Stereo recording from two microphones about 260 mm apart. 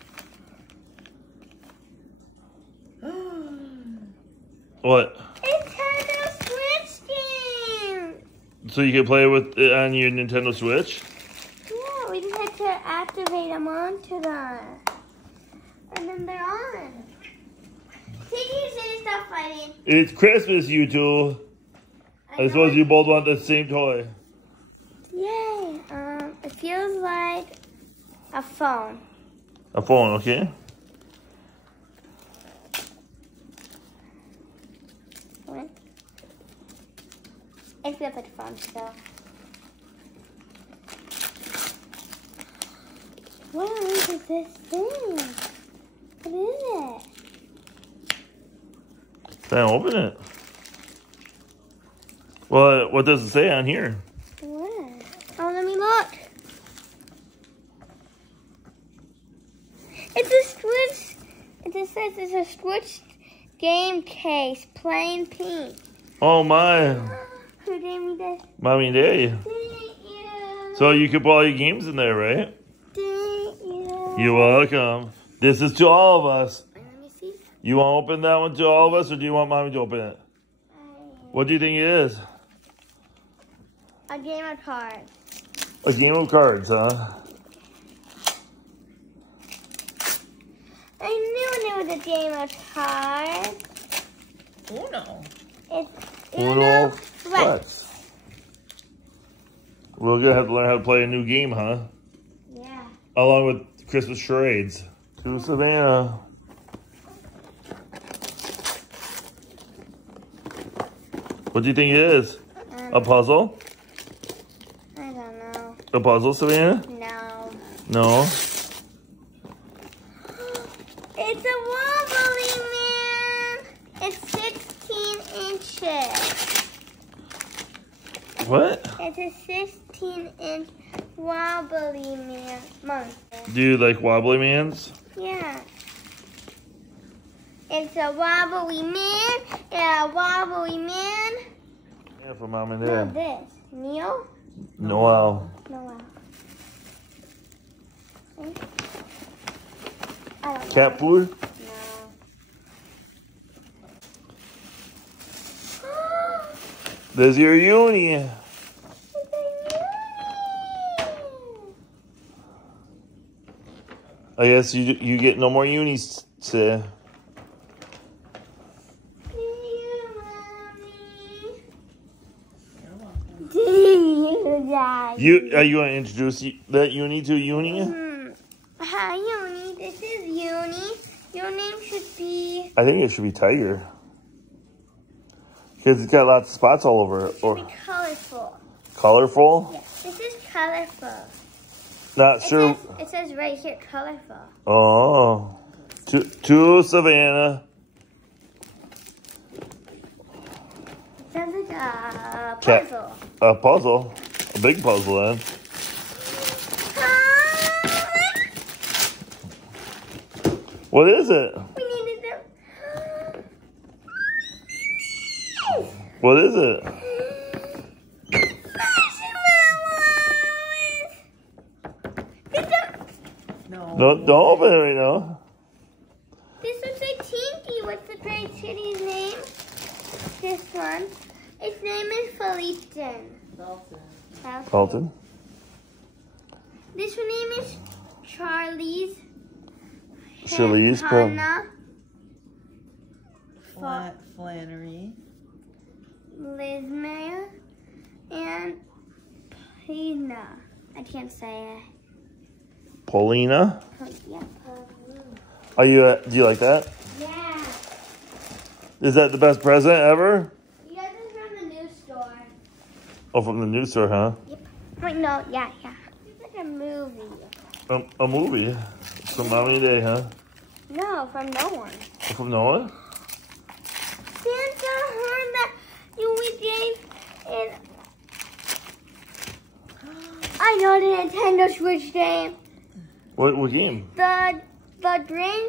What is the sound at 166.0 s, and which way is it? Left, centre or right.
Speech, centre.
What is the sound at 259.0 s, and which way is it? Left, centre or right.
A woman's voice, centre.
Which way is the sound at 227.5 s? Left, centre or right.
Centre.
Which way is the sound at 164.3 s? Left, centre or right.
Centre.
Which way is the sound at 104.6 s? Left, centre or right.
Centre.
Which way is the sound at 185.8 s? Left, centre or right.
Centre.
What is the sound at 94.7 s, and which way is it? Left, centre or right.
Speech, centre.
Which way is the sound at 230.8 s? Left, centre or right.
Centre.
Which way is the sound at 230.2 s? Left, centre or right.
Centre.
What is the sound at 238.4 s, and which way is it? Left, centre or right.
Child singing, centre.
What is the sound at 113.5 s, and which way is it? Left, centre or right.
Crumpling, centre.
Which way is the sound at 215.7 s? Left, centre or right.
Centre.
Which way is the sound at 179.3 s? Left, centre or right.
Centre.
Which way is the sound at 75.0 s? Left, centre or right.
Centre.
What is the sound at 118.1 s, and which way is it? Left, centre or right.
Zipper, centre.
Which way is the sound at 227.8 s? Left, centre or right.
Centre.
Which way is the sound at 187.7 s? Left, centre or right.
Centre.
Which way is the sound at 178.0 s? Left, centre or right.
Centre.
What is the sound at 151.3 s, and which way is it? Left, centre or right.
Drawer open or close, centre.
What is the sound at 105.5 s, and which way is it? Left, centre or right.
Speech, centre.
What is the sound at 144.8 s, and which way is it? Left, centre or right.
Speech, centre.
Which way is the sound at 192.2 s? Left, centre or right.
Centre.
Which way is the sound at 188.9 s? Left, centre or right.
Centre.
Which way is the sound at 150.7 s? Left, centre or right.
Centre.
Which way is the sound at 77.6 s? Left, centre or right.
Centre.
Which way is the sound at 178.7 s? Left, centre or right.
Centre.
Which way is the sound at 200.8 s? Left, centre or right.
Centre.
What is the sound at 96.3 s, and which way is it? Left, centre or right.
Speech, centre.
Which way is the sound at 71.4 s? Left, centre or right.
Centre.